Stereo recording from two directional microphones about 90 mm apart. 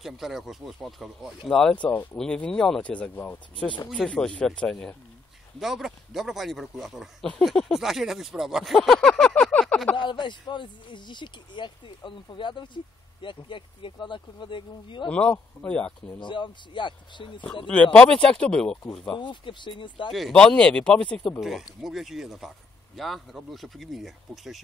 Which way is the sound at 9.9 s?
60° left (ahead or behind).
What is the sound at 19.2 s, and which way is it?
Speech, 60° left (ahead or behind).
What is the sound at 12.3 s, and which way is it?
Speech, 60° left (ahead or behind).